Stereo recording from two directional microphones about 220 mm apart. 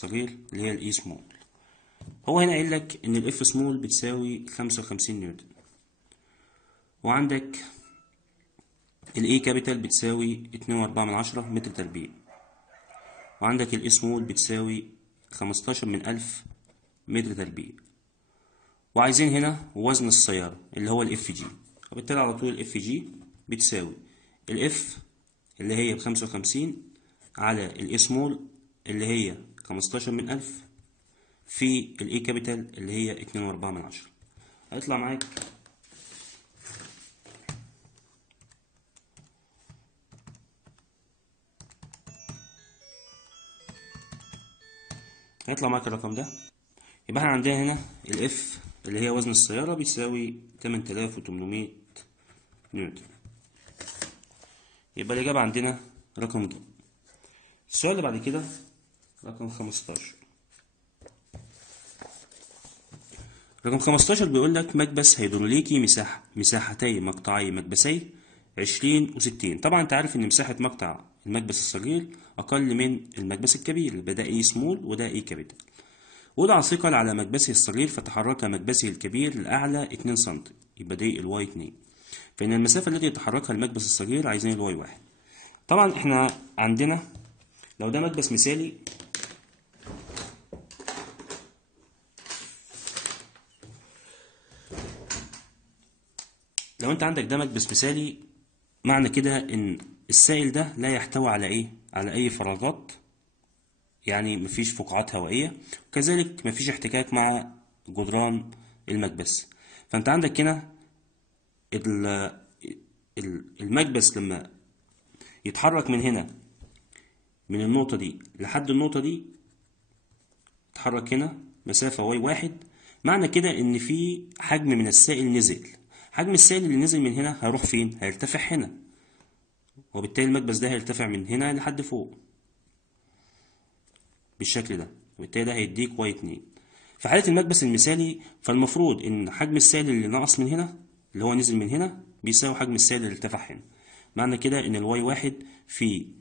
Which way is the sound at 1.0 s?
35° left (ahead or behind).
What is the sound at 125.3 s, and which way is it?
Speech, 50° left (ahead or behind).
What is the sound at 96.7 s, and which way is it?
Speech, 30° left (ahead or behind).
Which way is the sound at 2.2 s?
40° left (ahead or behind).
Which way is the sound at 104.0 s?
50° left (ahead or behind).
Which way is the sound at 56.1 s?
55° left (ahead or behind).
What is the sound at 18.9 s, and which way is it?
Speech, 50° left (ahead or behind).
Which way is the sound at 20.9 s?
50° left (ahead or behind).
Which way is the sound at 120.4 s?
55° left (ahead or behind).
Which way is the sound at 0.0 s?
50° left (ahead or behind).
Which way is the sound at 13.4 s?
55° left (ahead or behind).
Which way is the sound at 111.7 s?
55° left (ahead or behind).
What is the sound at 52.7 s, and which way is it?
Speech, 55° left (ahead or behind).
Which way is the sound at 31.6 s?
55° left (ahead or behind).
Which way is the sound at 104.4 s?
50° left (ahead or behind).